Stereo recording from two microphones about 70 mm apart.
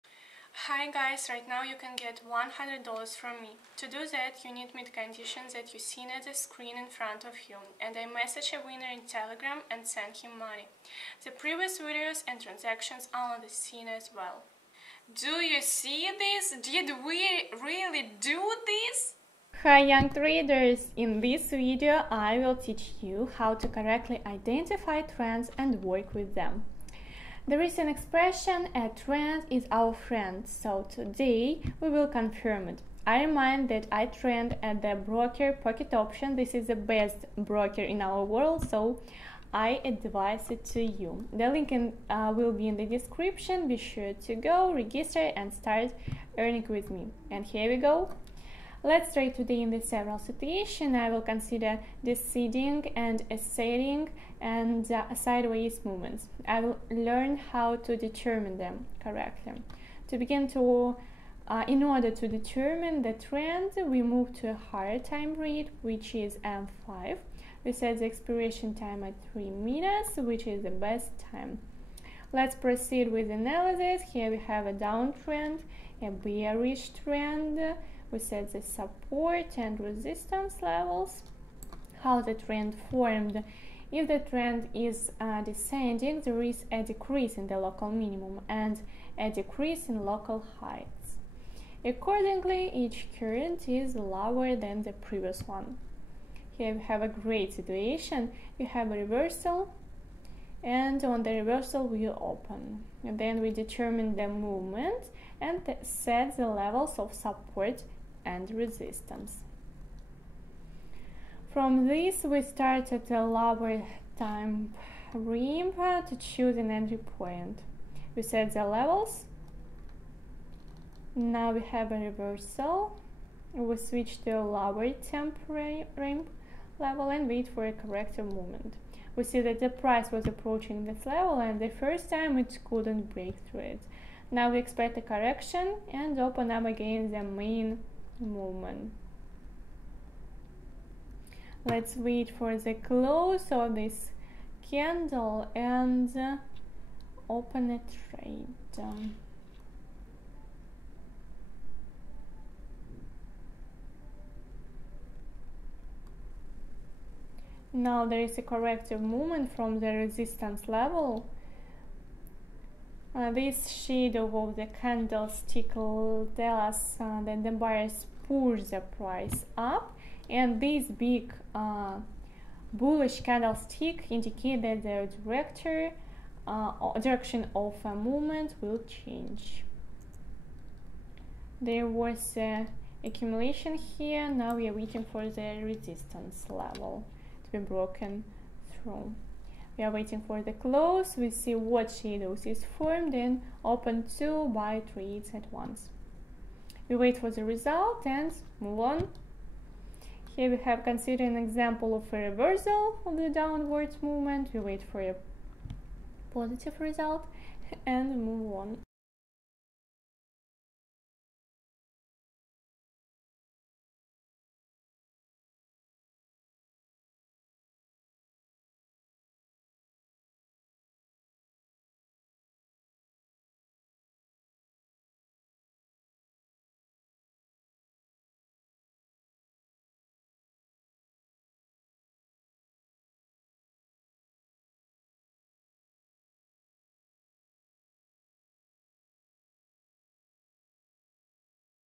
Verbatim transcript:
Hi guys, right now you can get one hundred dollars from me. To do that, you need to meet conditions that you see at the screen in front of you, and I message a winner in Telegram and send him money. The previous videos and transactions are on the scene as well. Do you see this? Did we really do this? Hi young traders! In this video I will teach you how to correctly identify trends and work with them. There is an expression, a trend is our friend, so today we will confirm it. I remind that I trade at the broker Pocket Option. This is the best broker in our world, so I advise it to you. The link in, uh, will be in the description. Be sure to go, register and start earning with me. And here we go. Let's trade today in the several situation. I will consider descending and ascending and uh, sideways movements. I will learn how to determine them correctly. To begin to, uh, in order to determine the trend, we move to a higher time rate, which is M five. We set the expiration time at three minutes, which is the best time. Let's proceed with analysis. Here we have a downtrend, a bearish trend. We set the support and resistance levels, how the trend formed. If the trend is uh, descending, there is a decrease in the local minimum and a decrease in local heights. Accordingly, each current is lower than the previous one. Here we have a great situation. You have a reversal, and on the reversal we open. And then we determine the movement and set the levels of support and resistance. From this we start at a lower time frame to choose an entry point. We set the levels. Now we have a reversal. We switch to a lower time frame level and wait for a corrective movement. We see that the price was approaching this level and the first time it couldn't break through it. Now we expect a correction and open up again the main movement. Let's wait for the close of this candle and uh, open a trade. Um, now there is a corrective movement from the resistance level. Uh, this shadow of the candlestick will tell us uh, that the buyers push the price up, and this big uh, bullish candlestick indicate that the director, uh, direction of a movement will change. There was uh, accumulation here. Now we are waiting for the resistance level to be broken through. We are waiting for the close. We see what shadows is formed and open two buy trades at once. We wait for the result and move on. Here we have considered an example of a reversal of the downwards movement. We wait for a positive result and move on.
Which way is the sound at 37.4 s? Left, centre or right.
Right.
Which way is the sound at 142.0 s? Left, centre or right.
Right.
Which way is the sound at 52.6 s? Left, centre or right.
Right.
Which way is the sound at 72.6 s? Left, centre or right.
Right.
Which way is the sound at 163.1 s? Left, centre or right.
Centre.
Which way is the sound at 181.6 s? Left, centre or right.
Right.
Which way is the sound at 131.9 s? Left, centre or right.
Right.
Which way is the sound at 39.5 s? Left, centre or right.
Centre.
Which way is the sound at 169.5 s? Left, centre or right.
Right.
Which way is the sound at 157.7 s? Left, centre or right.
Right.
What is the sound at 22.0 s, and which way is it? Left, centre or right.
A woman's voice, centre.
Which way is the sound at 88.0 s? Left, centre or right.
Right.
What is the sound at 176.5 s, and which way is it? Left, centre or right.
A woman's voice, right.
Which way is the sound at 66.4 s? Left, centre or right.
Centre.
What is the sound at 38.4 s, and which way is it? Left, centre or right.
Speech, centre.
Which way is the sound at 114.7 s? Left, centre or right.
Right.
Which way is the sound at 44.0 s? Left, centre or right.
Centre.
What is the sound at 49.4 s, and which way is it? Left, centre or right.
A woman's voice, right.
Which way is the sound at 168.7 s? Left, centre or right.
Centre.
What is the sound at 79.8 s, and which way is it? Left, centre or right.
A woman's voice, right.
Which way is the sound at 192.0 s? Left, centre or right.
Right.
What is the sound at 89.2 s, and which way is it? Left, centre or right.
Speech, centre.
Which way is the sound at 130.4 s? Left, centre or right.
Right.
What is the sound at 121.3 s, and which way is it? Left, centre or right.
A woman's voice, right.